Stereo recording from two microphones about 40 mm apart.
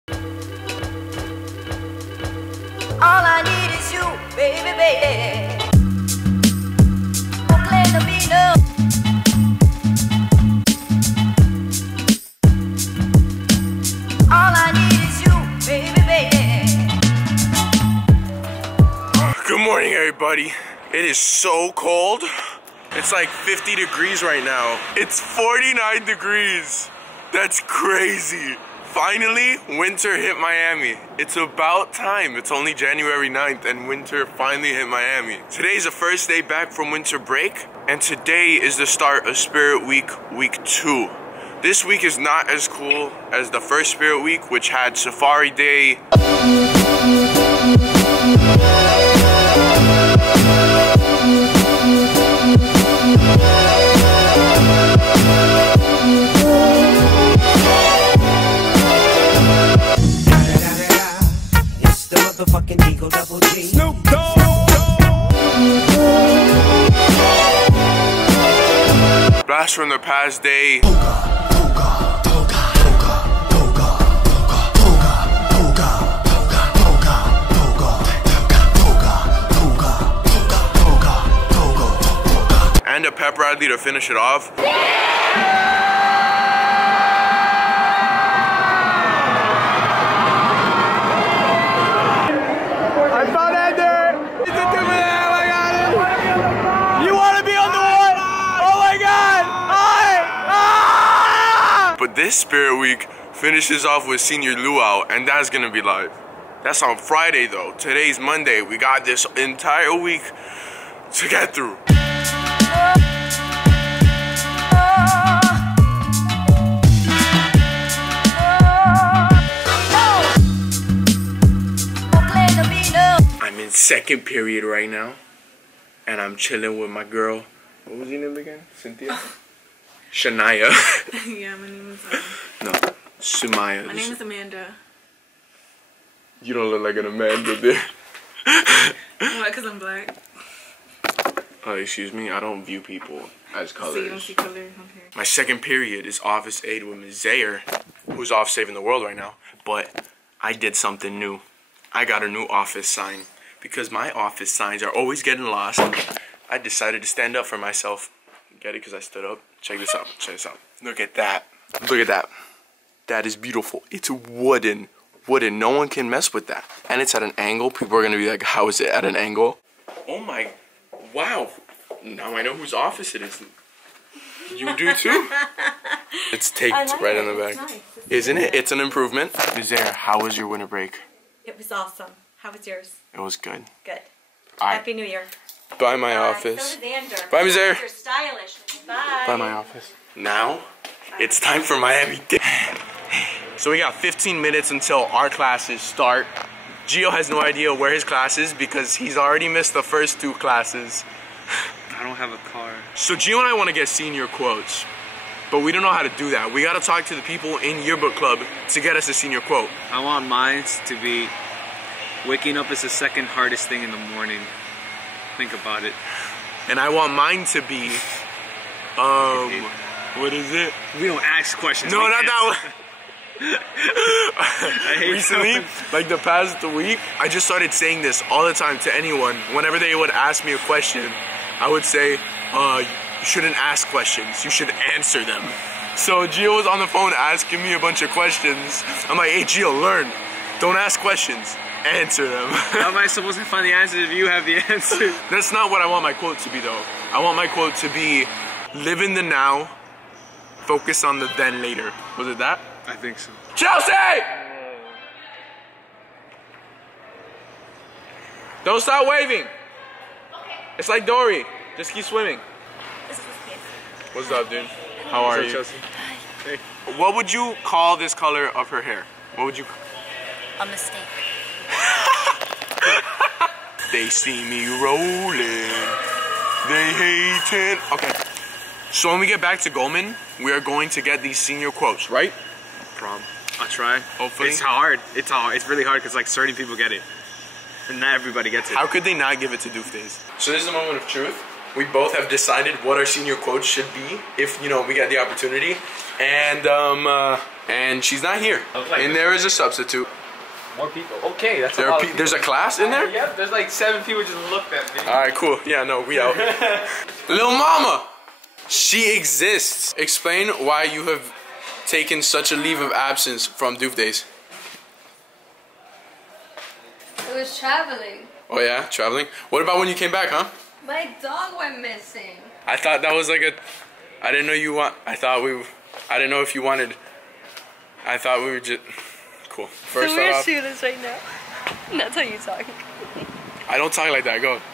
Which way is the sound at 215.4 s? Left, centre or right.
Left.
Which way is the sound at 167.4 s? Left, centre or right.
Centre.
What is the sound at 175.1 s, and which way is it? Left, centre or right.
Speech, centre.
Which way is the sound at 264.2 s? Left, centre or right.
Centre.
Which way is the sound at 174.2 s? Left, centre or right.
Centre.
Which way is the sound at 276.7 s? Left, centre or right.
Left.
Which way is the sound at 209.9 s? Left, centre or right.
Left.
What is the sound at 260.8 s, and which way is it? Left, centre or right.
A man's voice, centre.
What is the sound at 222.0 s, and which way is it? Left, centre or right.
Speech, centre.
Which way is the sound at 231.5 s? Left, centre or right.
Right.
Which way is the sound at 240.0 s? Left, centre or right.
Right.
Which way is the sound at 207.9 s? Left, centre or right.
Right.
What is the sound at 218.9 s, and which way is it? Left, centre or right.
Speech, centre.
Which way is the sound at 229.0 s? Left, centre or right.
Right.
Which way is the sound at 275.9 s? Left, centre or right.
Left.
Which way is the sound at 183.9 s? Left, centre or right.
Centre.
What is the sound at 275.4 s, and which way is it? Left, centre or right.
Speech, centre.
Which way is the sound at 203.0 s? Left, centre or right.
Centre.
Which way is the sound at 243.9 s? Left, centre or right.
Left.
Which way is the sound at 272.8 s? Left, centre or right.
Centre.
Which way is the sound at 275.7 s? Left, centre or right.
Centre.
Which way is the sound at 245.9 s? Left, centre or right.
Right.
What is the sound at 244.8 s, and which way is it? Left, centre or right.
Speech, centre.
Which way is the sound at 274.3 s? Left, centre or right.
Left.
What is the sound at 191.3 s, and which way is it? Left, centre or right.
A man's voice, centre.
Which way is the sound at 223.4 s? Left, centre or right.
Centre.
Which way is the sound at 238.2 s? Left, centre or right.
Centre.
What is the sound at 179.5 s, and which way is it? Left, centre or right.
Speech, left.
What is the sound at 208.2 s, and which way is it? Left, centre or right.
A man's voice, centre.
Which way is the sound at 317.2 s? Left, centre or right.
Centre.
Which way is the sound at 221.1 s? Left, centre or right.
Centre.